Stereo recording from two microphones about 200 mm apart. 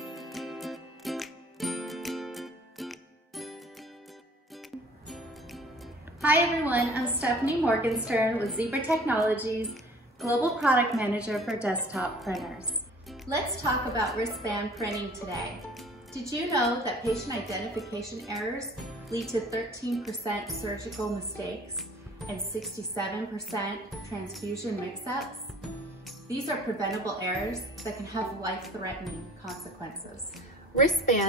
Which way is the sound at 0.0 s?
Centre (ahead or behind).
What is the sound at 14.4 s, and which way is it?
A woman's voice, 15° right (ahead or behind).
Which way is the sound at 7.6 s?
5° right (ahead or behind).